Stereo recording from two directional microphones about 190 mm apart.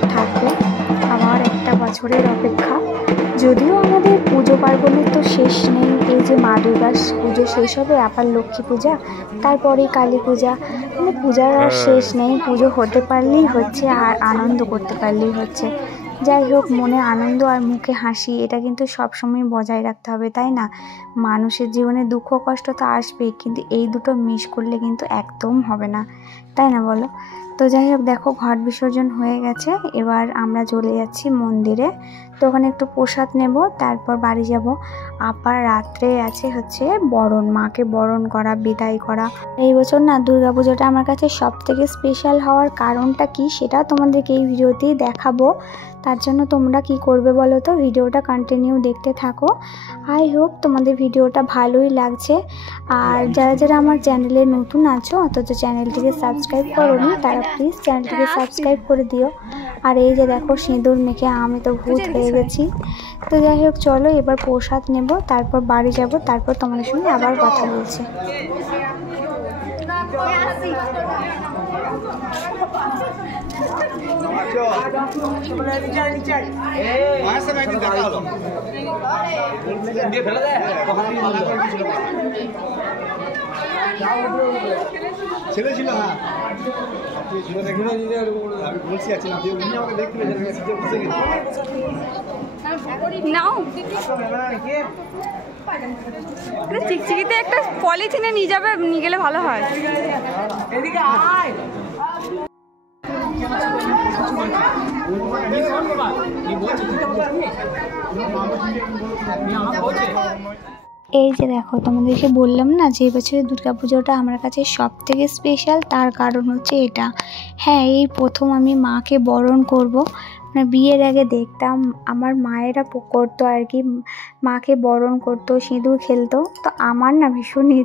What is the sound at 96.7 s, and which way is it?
A woman's voice, 5° left (ahead or behind).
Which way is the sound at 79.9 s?
55° left (ahead or behind).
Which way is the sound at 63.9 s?
20° left (ahead or behind).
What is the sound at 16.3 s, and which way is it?
A woman's voice, 15° left (ahead or behind).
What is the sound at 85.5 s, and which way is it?
Speech, 65° left (ahead or behind).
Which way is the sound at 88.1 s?
55° left (ahead or behind).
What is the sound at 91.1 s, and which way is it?
Speech, 40° left (ahead or behind).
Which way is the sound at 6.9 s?
15° left (ahead or behind).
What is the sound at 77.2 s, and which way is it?
Speech, 50° left (ahead or behind).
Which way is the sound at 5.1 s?
25° left (ahead or behind).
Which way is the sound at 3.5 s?
35° left (ahead or behind).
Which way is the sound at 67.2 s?
60° left (ahead or behind).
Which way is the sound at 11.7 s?
20° left (ahead or behind).